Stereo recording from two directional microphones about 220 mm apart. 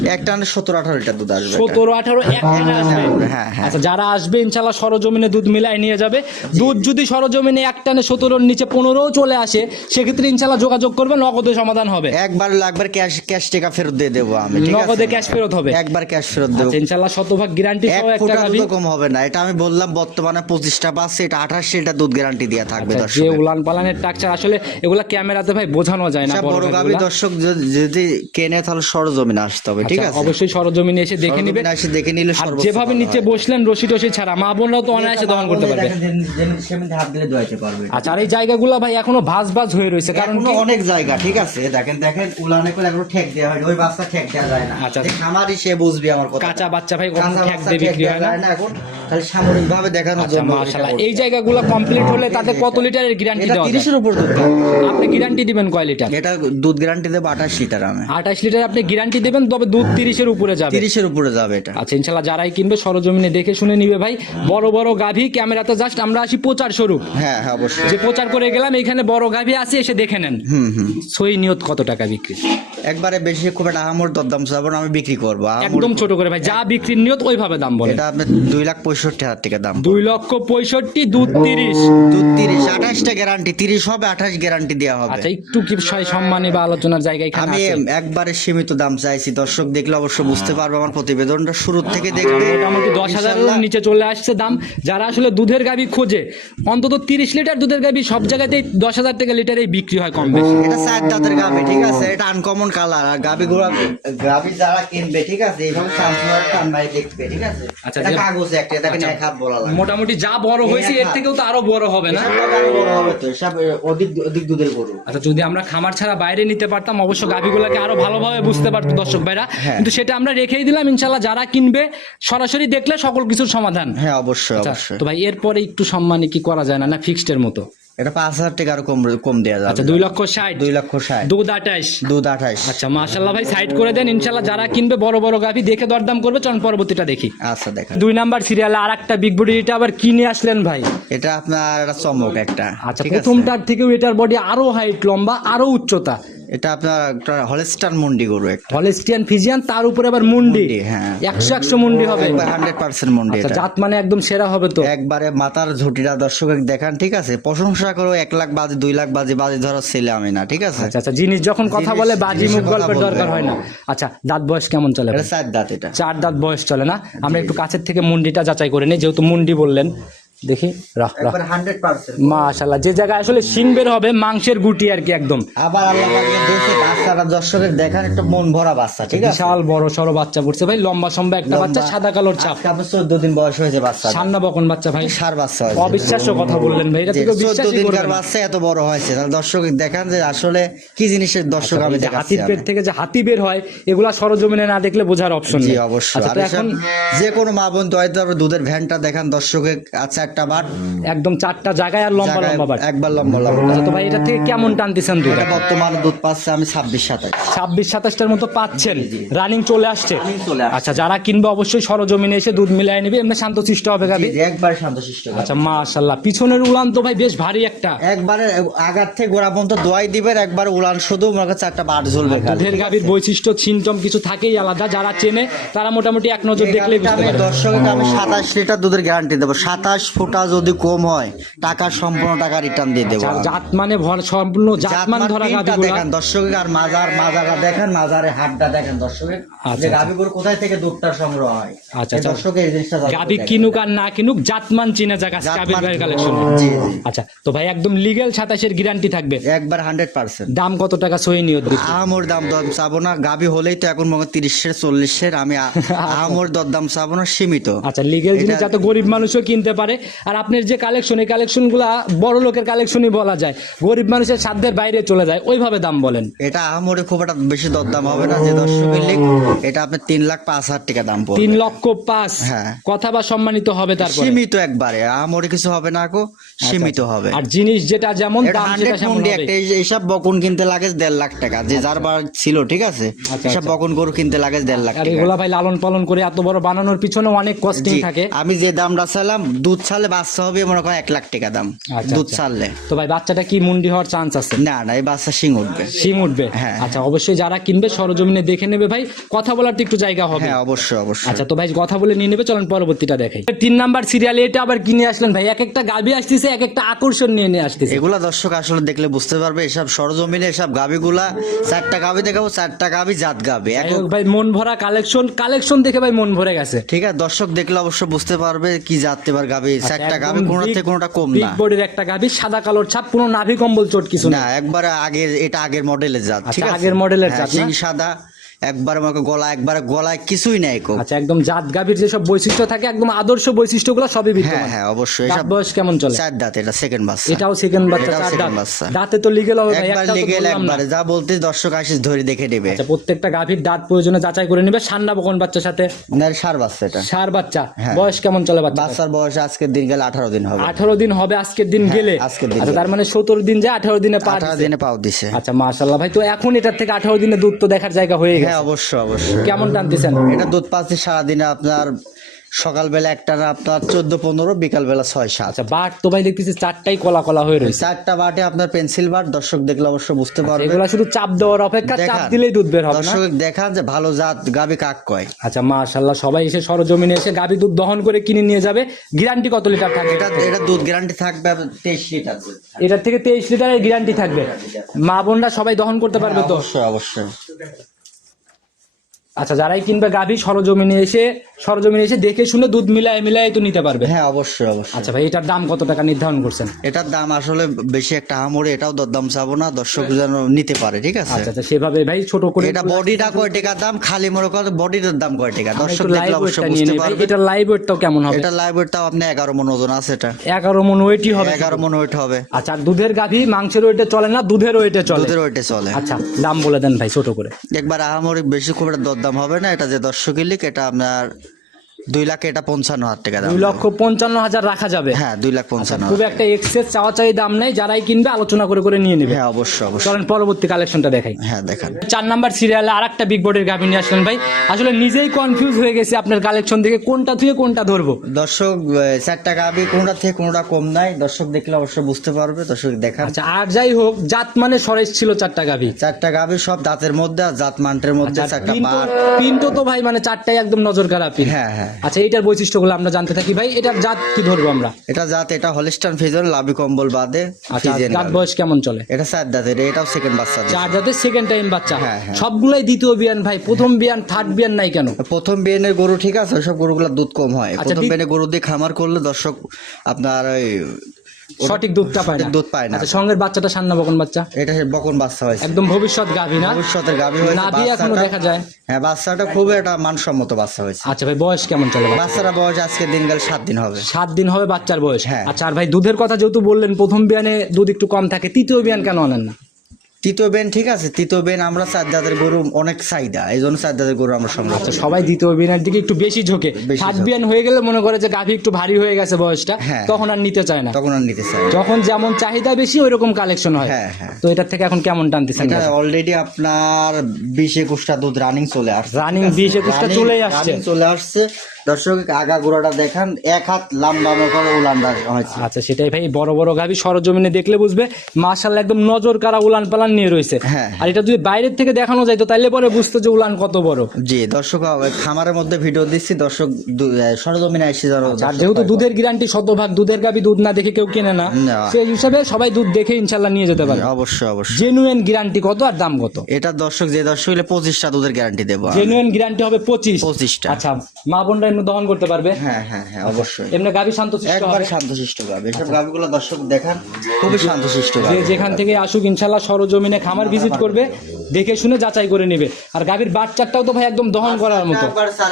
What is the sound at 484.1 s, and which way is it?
A man's voice, 20° left (ahead or behind).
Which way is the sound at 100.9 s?
55° right (ahead or behind).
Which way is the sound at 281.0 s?
40° right (ahead or behind).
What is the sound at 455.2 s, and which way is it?
Speech, 50° right (ahead or behind).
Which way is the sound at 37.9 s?
15° left (ahead or behind).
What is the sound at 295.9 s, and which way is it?
A man's voice, 20° left (ahead or behind).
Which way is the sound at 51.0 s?
20° left (ahead or behind).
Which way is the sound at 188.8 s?
40° right (ahead or behind).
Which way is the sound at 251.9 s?
55° right (ahead or behind).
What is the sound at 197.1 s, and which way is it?
A man's voice, 55° right (ahead or behind).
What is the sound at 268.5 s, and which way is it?
Speech, 55° right (ahead or behind).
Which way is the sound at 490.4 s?
55° right (ahead or behind).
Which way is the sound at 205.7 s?
30° right (ahead or behind).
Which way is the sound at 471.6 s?
15° left (ahead or behind).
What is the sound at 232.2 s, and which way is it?
Speech, 25° right (ahead or behind).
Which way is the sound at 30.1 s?
25° left (ahead or behind).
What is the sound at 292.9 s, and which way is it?
A man's voice, 20° left (ahead or behind).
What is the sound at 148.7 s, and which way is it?
A man's voice, 15° left (ahead or behind).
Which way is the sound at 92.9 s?
30° left (ahead or behind).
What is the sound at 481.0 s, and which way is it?
A man's voice, 20° left (ahead or behind).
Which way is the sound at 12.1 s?
45° right (ahead or behind).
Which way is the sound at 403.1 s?
45° right (ahead or behind).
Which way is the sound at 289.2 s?
45° right (ahead or behind).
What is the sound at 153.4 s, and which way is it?
A man's voice, 15° left (ahead or behind).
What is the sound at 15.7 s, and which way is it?
A man's voice, 50° right (ahead or behind).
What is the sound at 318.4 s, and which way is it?
A man's voice, 55° right (ahead or behind).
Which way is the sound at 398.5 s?
40° right (ahead or behind).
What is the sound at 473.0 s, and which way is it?
A man's voice, 15° left (ahead or behind).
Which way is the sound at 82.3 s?
50° right (ahead or behind).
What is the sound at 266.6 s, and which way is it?
Speech, 55° right (ahead or behind).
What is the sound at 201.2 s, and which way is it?
A man's voice, 10° left (ahead or behind).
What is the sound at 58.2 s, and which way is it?
A man's voice, 20° left (ahead or behind).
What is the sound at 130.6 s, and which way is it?
Speech, 50° right (ahead or behind).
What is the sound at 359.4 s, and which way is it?
Speech, 20° left (ahead or behind).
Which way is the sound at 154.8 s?
45° right (ahead or behind).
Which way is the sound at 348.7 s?
50° right (ahead or behind).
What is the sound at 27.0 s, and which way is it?
Speech, 50° right (ahead or behind).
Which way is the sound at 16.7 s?
35° left (ahead or behind).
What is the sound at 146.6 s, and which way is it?
A man's voice, 55° right (ahead or behind).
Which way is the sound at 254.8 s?
55° right (ahead or behind).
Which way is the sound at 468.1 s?
45° right (ahead or behind).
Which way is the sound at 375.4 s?
15° left (ahead or behind).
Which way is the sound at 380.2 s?
40° right (ahead or behind).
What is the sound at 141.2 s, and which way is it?
A man's voice, 50° right (ahead or behind).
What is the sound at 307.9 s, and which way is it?
Speech, 55° right (ahead or behind).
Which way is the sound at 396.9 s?
50° right (ahead or behind).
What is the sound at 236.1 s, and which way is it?
A man's voice, 55° right (ahead or behind).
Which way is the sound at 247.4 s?
20° left (ahead or behind).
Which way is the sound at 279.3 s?
35° right (ahead or behind).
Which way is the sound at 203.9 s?
15° left (ahead or behind).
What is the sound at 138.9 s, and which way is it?
A man's voice, 5° left (ahead or behind).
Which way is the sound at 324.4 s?
55° right (ahead or behind).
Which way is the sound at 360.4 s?
50° right (ahead or behind).